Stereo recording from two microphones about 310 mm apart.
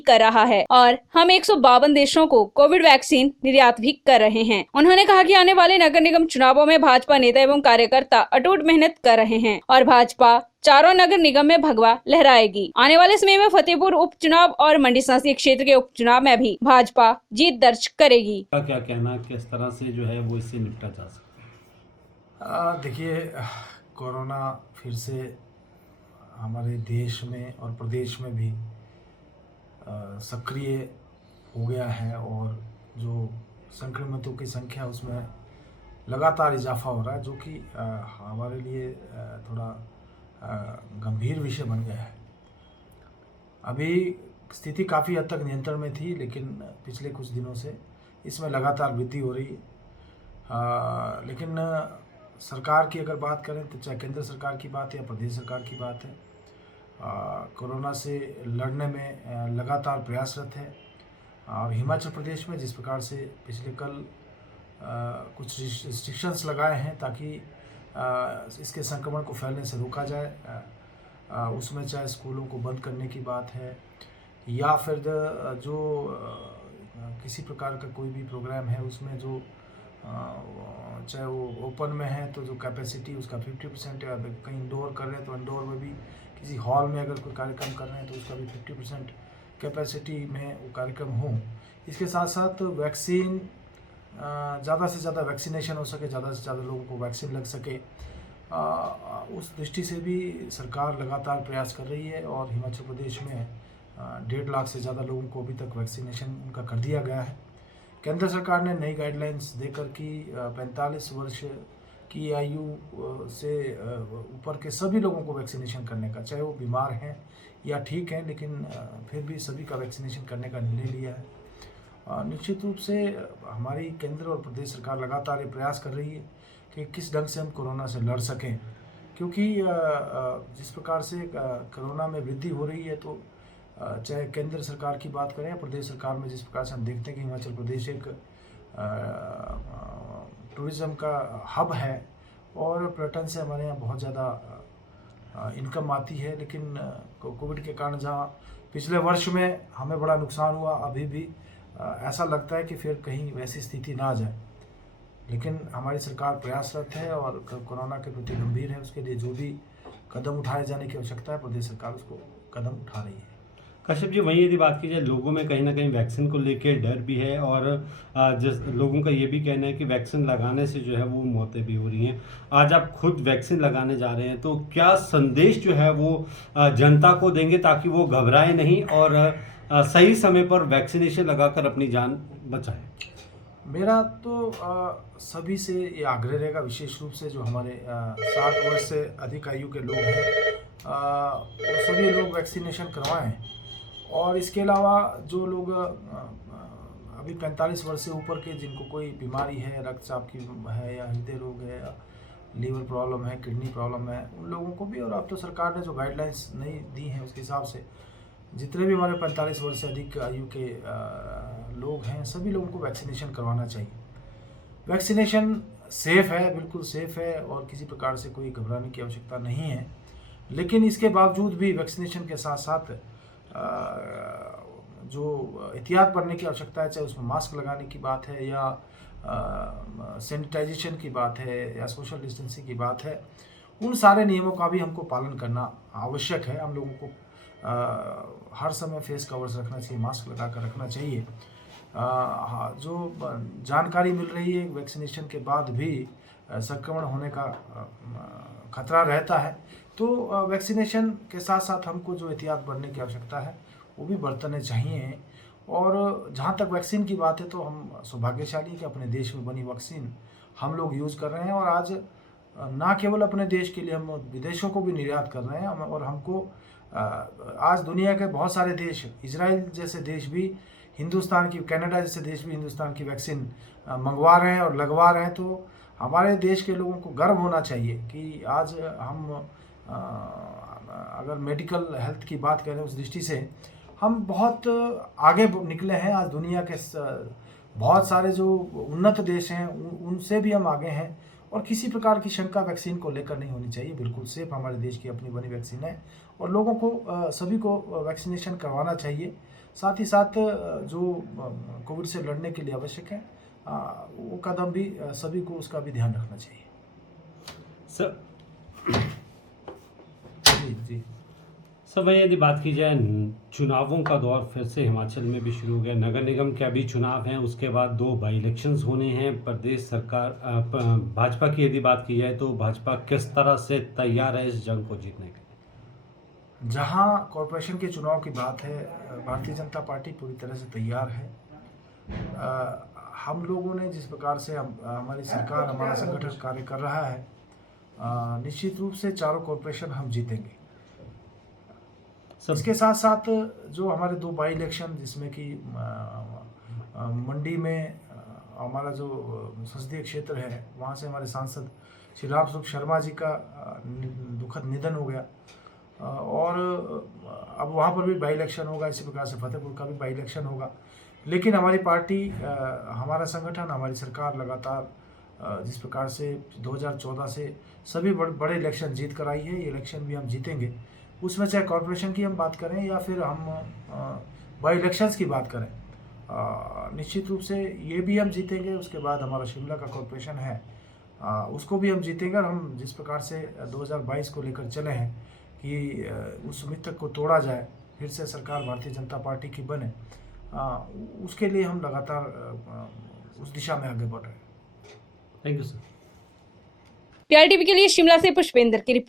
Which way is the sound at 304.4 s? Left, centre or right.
Centre.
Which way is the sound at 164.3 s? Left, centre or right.
Left.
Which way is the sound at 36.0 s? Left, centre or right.
Centre.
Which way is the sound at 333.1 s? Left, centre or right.
Centre.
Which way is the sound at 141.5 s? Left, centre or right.
Centre.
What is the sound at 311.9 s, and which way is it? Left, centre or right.
Speech, left.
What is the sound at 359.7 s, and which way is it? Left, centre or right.
Speech, centre.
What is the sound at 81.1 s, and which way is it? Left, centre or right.
A man's voice, centre.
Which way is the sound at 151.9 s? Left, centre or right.
Centre.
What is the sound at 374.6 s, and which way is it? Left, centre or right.
Speech, centre.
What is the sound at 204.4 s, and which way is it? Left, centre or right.
Speech, centre.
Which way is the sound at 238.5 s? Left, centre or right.
Centre.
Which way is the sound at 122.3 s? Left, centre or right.
Centre.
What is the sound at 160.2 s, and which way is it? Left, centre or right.
Speech, centre.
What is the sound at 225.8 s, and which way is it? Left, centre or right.
Speech, centre.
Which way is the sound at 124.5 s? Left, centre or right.
Centre.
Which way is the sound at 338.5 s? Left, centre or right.
Centre.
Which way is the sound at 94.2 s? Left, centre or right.
Centre.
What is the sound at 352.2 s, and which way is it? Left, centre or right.
Speech, centre.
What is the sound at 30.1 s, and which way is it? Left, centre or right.
Speech, centre.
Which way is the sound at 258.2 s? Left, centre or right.
Centre.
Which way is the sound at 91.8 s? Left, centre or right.
Centre.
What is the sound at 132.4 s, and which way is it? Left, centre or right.
Speech, centre.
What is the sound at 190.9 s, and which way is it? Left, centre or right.
Speech, centre.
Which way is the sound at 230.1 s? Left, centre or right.
Centre.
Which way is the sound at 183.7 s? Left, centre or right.
Centre.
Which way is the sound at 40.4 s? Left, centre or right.
Centre.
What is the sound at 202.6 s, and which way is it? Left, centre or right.
Speech, centre.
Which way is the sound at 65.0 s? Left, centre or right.
Centre.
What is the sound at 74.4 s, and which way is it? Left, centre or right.
A man's voice, centre.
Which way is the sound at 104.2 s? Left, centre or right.
Centre.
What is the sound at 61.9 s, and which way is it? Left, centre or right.
Speech, centre.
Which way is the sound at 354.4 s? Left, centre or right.
Centre.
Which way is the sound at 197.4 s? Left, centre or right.
Centre.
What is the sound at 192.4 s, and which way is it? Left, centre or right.
Speech, centre.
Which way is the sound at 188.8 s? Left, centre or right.
Centre.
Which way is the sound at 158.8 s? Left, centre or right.
Centre.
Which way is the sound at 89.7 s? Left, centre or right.
Centre.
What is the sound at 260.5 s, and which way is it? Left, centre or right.
A man's voice, centre.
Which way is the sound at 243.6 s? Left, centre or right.
Centre.